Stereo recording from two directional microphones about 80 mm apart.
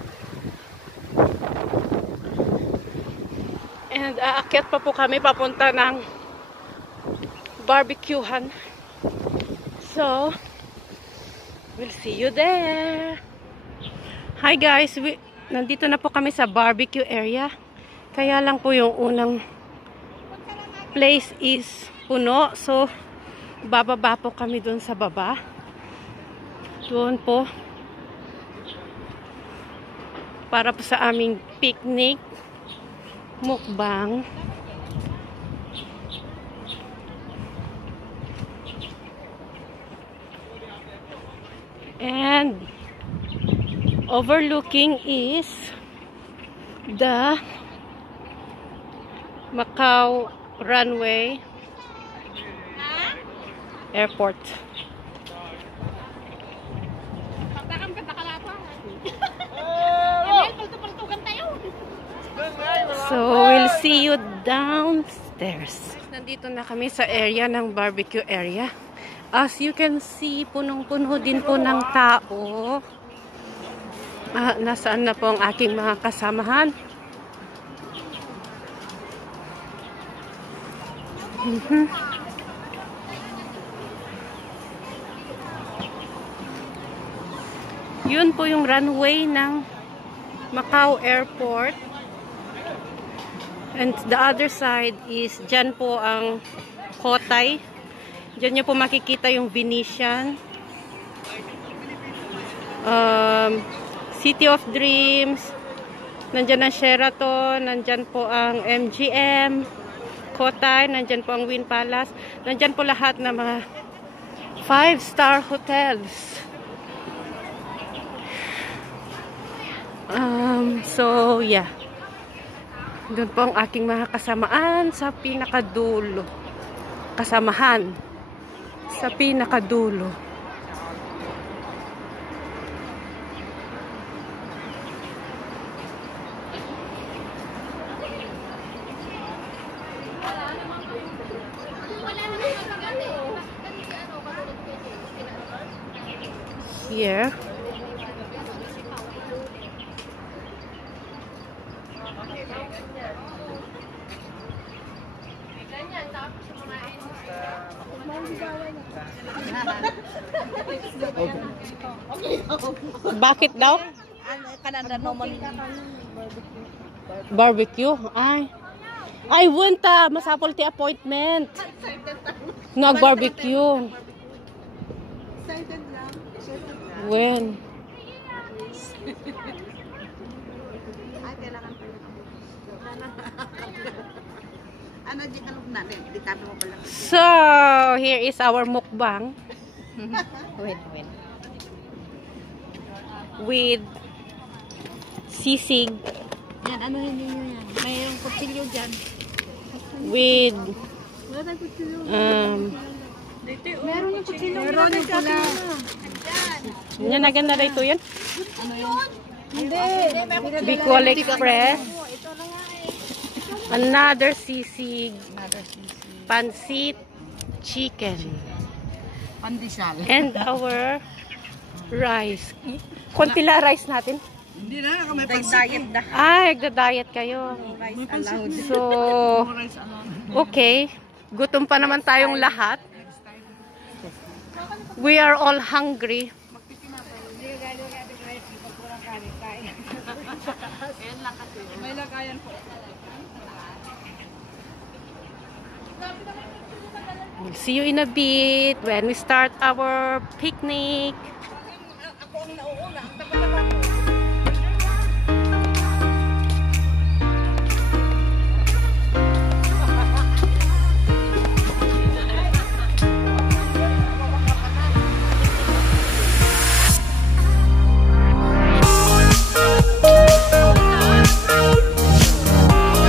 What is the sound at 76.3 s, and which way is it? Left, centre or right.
Speech, right.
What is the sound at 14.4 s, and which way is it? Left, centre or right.
Speech, centre.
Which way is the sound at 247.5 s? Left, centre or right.
Centre.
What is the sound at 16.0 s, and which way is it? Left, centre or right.
Speech, centre.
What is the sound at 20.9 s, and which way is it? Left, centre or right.
Speech, centre.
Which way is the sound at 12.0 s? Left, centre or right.
Centre.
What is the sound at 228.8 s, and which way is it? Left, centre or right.
Speech, centre.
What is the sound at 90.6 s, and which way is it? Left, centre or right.
Speech, left.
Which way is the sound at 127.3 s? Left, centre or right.
Right.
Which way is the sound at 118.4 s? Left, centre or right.
Centre.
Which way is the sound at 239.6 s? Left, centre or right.
Centre.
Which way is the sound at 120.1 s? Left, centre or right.
Centre.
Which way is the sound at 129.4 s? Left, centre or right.
Centre.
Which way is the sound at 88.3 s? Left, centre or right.
Centre.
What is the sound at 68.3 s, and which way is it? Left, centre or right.
A woman's voice, centre.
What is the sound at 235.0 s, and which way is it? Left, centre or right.
Speech, centre.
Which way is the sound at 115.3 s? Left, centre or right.
Centre.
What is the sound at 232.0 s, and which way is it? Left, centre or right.
A woman's voice, right.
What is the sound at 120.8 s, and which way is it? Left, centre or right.
Speech, right.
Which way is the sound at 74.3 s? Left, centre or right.
Centre.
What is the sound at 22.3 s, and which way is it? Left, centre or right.
Speech, centre.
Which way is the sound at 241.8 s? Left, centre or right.
Centre.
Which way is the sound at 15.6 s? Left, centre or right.
Left.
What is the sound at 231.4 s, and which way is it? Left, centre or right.
Speech, right.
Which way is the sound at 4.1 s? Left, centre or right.
Centre.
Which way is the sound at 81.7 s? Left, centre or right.
Right.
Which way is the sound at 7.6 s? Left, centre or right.
Centre.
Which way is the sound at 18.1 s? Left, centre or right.
Centre.